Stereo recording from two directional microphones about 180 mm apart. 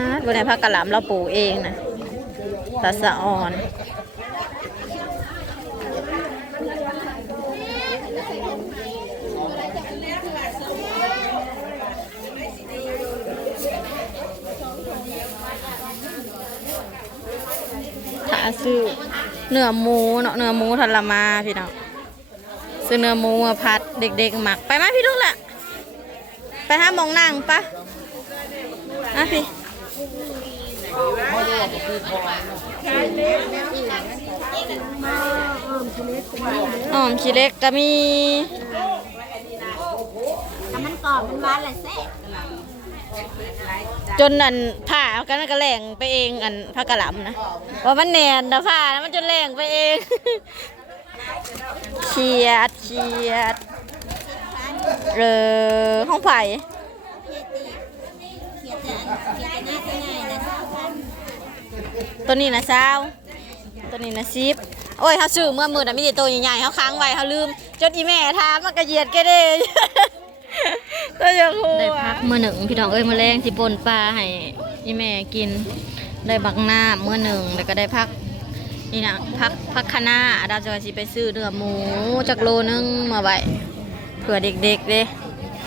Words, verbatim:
บนในผักกะหล่ำเราปลูกเองนะตาสะอ่อนถ้าซื้อเนื้อหมูเนาะเนื้อหมูทรมาพี่น้องซื้อเนื้อหมูมาผัดเด็กๆหมักไปไหมพี่ลูกแหละไปห้ามองนั่งปะอ่ะพี่อ๋อมขี้เล็กก็มีมันกรอบมันหวานอะไรแซ่จนอันผ่ากันก็แหลงไปเองอันผักกะหล่ำนะว่ามันแน่นนะผ่านะมันจนแหลงไปเองเฉียดเฉียดเออห้องไผ่ตัวนี้นะเช้าตัวนี้นะซิปโอ้ยเขาซื้อเมื่อมือแต่ไม่ได้ตัวใหญ่ๆเขาค้างไว้เขาลืมจนอีแม่ทามมันกระเหยียดแกเด้ตัวเยอะคู่ได้พักเมื่อหนึ่งพี่น้องเอ้ยมาแรงสิปนปลาให้อีแม่กินได้บักหน้าเมื่อหนึ่งแล้วก็ได้พักนี่นะพักพักคณะดาวจะสิไปซื้อเนื้อหมูจากโลนึงมาไว้เผื่อเด็กๆเด้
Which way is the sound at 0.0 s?
Centre (ahead or behind).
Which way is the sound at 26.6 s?
20° left (ahead or behind).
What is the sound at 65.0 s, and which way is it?
A woman's voice, 15° left (ahead or behind).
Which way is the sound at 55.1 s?
10° left (ahead or behind).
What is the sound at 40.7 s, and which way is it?
A woman's voice, 5° right (ahead or behind).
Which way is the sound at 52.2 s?
10° left (ahead or behind).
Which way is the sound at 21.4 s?
10° left (ahead or behind).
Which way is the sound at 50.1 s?
15° left (ahead or behind).